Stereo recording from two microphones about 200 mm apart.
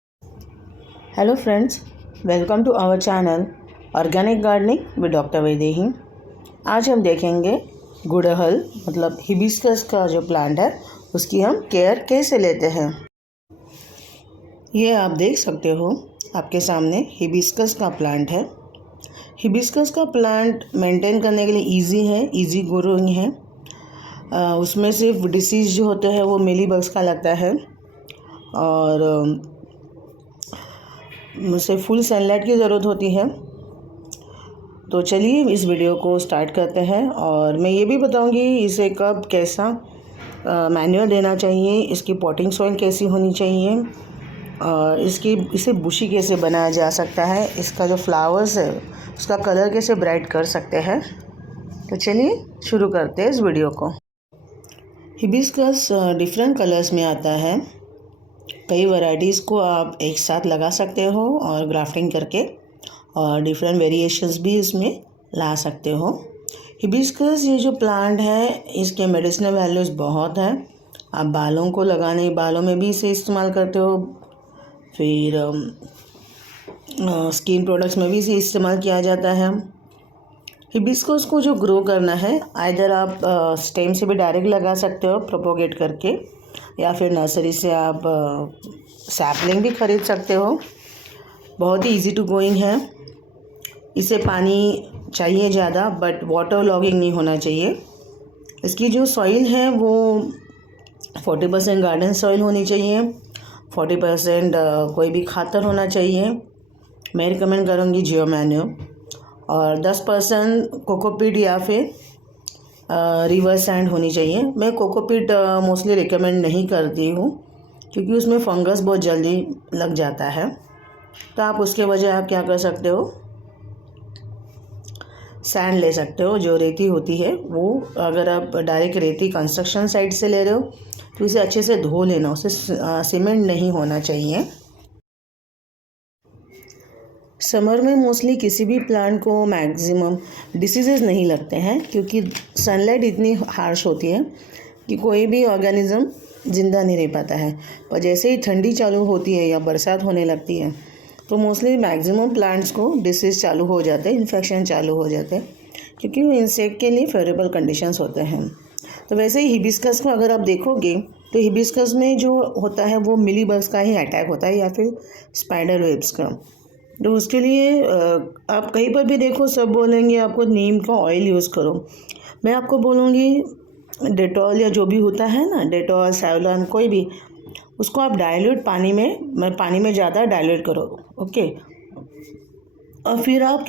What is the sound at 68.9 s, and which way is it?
A woman's voice, 30° right (ahead or behind).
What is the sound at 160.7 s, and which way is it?
Speech, 45° right (ahead or behind).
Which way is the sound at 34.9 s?
30° right (ahead or behind).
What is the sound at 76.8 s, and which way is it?
A woman's voice, 30° right (ahead or behind).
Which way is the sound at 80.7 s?
30° right (ahead or behind).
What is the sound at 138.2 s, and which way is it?
Speech, 45° right (ahead or behind).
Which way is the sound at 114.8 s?
30° right (ahead or behind).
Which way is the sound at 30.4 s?
35° right (ahead or behind).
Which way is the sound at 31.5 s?
30° right (ahead or behind).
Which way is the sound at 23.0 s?
40° right (ahead or behind).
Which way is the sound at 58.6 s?
40° right (ahead or behind).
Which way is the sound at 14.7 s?
40° right (ahead or behind).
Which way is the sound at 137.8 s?
45° right (ahead or behind).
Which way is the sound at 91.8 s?
30° right (ahead or behind).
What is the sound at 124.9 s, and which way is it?
A woman's voice, 30° right (ahead or behind).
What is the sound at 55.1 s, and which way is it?
Speech, 40° right (ahead or behind).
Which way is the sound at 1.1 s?
15° left (ahead or behind).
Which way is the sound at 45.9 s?
30° right (ahead or behind).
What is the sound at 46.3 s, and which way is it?
A woman's voice, 20° right (ahead or behind).